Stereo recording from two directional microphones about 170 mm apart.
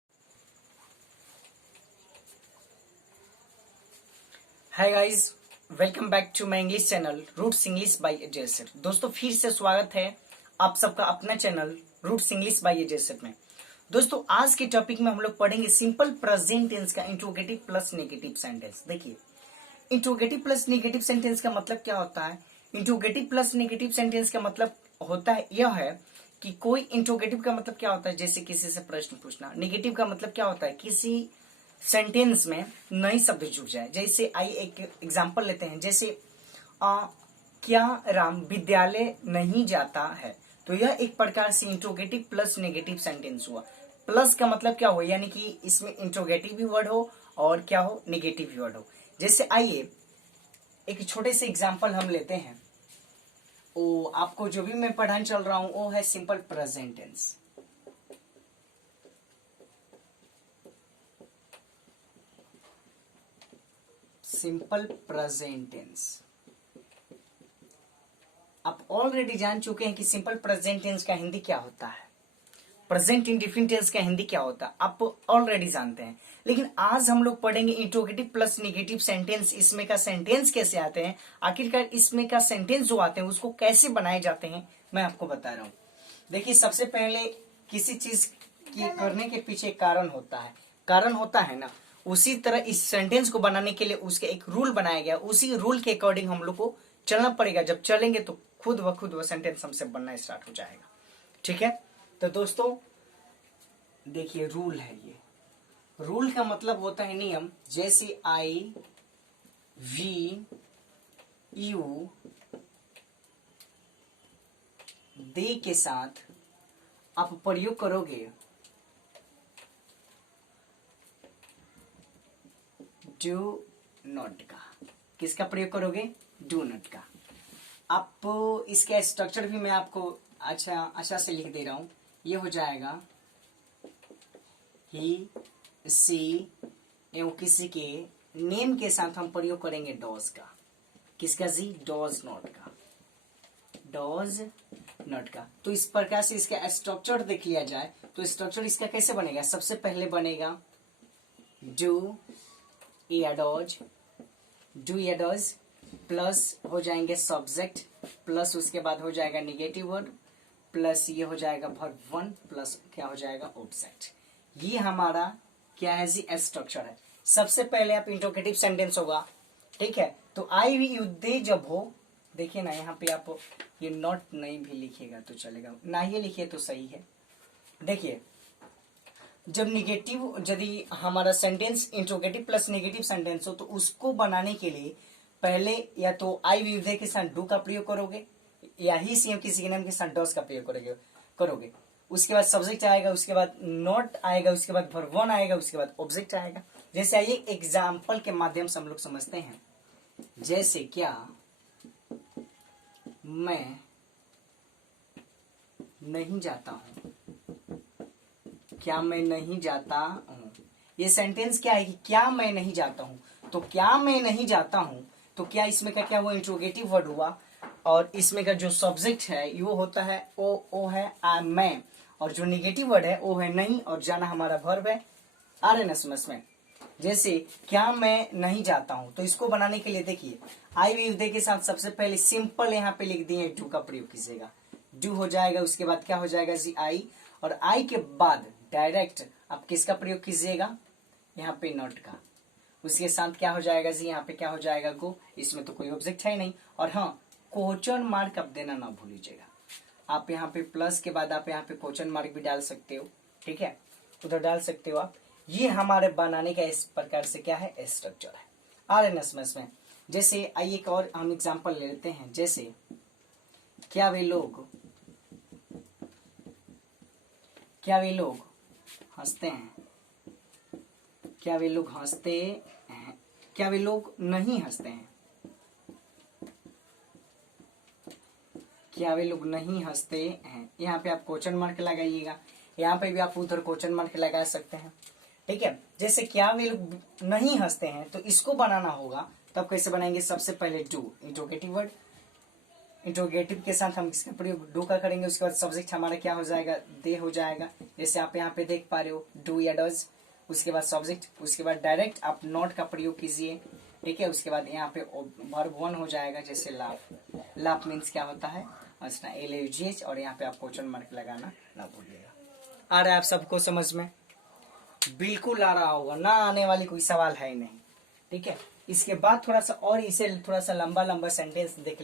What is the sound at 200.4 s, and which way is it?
Speech, 20° left (ahead or behind).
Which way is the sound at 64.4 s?
20° left (ahead or behind).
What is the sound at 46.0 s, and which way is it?
Speech, 15° right (ahead or behind).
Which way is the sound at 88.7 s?
20° left (ahead or behind).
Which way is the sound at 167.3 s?
20° left (ahead or behind).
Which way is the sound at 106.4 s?
30° left (ahead or behind).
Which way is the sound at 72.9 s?
10° right (ahead or behind).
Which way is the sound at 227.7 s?
20° left (ahead or behind).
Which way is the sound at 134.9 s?
30° left (ahead or behind).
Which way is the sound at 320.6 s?
Centre (ahead or behind).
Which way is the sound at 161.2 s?
Centre (ahead or behind).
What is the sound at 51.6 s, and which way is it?
Speech, 20° left (ahead or behind).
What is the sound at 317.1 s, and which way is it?
Speech, centre (ahead or behind).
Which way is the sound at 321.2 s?
20° left (ahead or behind).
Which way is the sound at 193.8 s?
10° left (ahead or behind).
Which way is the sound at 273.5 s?
Centre (ahead or behind).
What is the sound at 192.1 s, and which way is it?
Speech, 25° left (ahead or behind).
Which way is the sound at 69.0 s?
15° left (ahead or behind).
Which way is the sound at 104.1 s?
35° left (ahead or behind).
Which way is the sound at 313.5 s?
40° left (ahead or behind).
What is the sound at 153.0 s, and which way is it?
Speech, 20° left (ahead or behind).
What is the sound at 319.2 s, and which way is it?
Speech, 60° right (ahead or behind).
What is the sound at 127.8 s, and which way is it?
Speech, 25° left (ahead or behind).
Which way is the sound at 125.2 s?
5° left (ahead or behind).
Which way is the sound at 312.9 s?
75° left (ahead or behind).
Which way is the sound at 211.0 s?
15° left (ahead or behind).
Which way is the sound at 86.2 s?
25° left (ahead or behind).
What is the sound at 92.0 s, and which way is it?
Speech, centre (ahead or behind).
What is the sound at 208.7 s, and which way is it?
Speech, 10° left (ahead or behind).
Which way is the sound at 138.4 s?
20° left (ahead or behind).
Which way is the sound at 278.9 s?
5° left (ahead or behind).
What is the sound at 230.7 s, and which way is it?
Speech, 20° left (ahead or behind).